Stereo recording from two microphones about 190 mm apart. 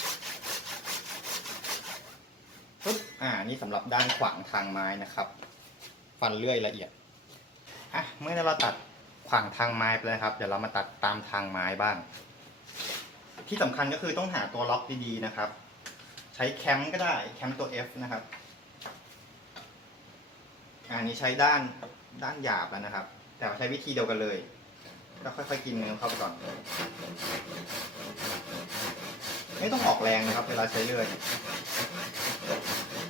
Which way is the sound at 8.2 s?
10° left (ahead or behind).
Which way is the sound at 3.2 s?
20° left (ahead or behind).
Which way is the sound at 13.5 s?
10° left (ahead or behind).